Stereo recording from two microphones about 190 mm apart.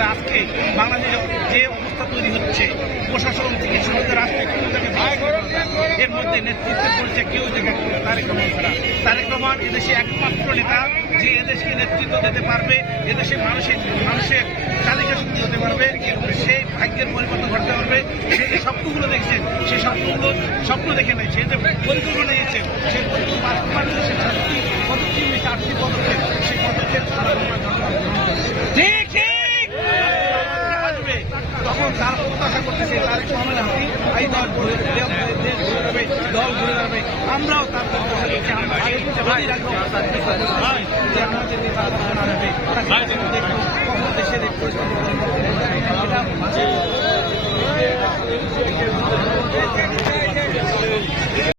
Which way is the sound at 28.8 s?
45° right (ahead or behind).